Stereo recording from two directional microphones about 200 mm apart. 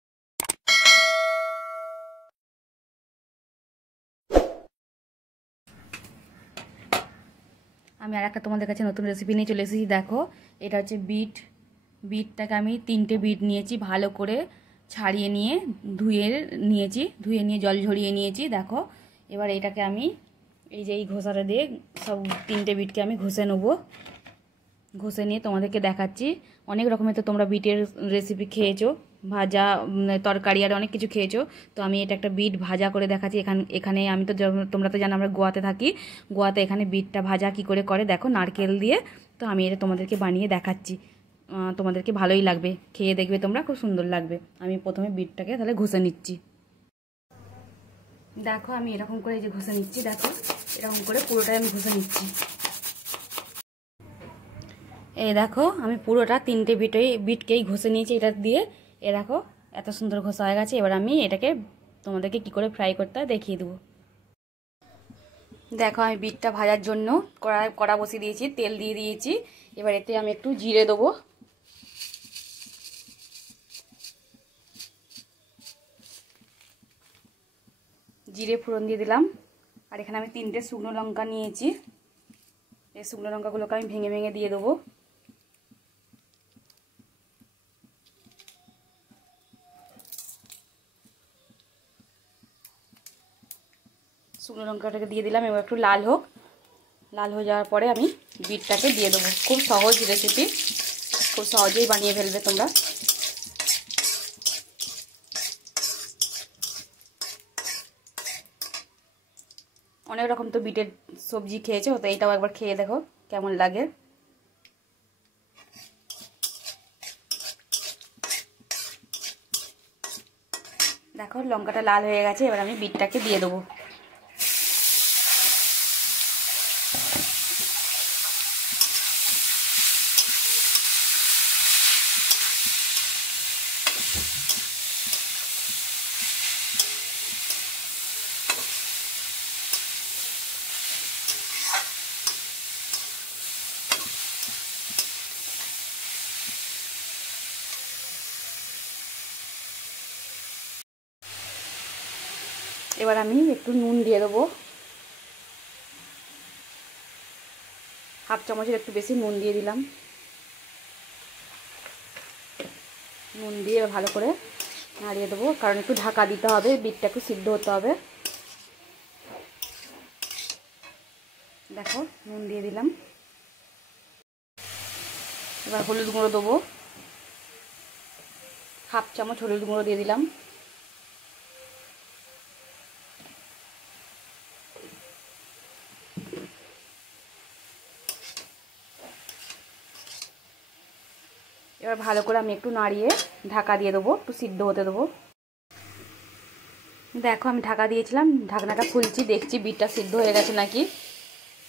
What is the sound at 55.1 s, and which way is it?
A woman's voice, 10° right (ahead or behind).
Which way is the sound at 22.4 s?
Centre (ahead or behind).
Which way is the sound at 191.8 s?
5° left (ahead or behind).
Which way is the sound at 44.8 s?
5° right (ahead or behind).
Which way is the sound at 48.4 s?
45° left (ahead or behind).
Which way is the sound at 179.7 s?
Centre (ahead or behind).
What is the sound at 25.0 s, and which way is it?
A woman's voice, centre (ahead or behind).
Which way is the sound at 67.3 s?
5° right (ahead or behind).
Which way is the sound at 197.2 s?
Centre (ahead or behind).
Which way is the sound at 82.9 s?
5° left (ahead or behind).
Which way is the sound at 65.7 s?
5° right (ahead or behind).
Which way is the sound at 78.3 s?
5° right (ahead or behind).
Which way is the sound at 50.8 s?
50° left (ahead or behind).